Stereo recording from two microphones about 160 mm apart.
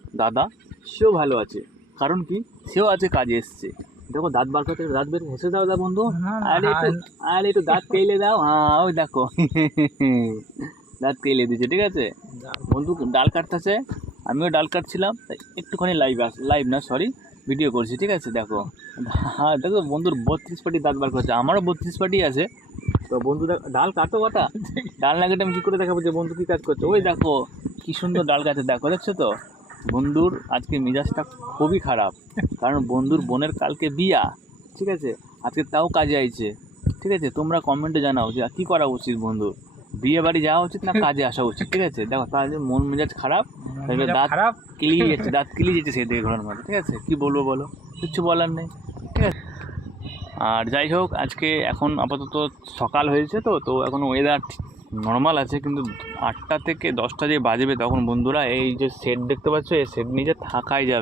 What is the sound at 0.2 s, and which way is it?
Speech, 20° right (ahead or behind).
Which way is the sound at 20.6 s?
30° right (ahead or behind).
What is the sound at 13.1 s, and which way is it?
Speech, 40° right (ahead or behind).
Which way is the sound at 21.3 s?
15° right (ahead or behind).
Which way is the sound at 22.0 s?
25° right (ahead or behind).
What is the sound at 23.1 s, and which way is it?
Speech, 40° right (ahead or behind).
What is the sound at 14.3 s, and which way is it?
Speech, 15° right (ahead or behind).